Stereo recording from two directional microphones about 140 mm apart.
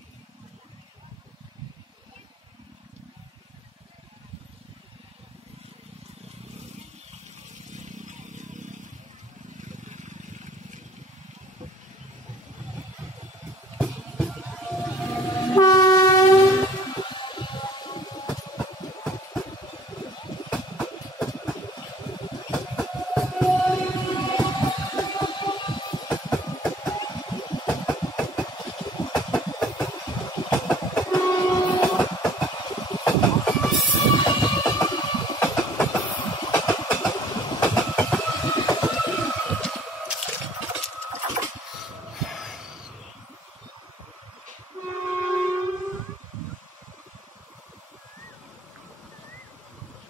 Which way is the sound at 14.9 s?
25° left (ahead or behind).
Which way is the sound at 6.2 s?
50° right (ahead or behind).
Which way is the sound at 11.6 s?
65° right (ahead or behind).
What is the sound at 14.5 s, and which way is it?
Music, 5° left (ahead or behind).